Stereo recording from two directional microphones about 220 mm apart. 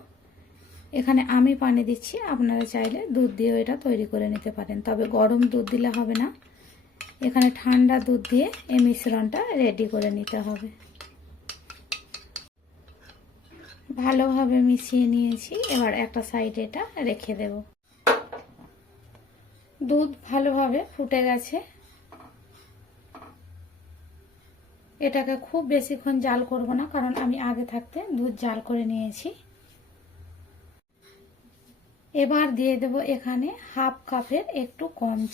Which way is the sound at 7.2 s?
45° left (ahead or behind).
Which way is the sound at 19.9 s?
35° left (ahead or behind).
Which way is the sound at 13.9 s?
40° left (ahead or behind).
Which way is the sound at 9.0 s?
45° left (ahead or behind).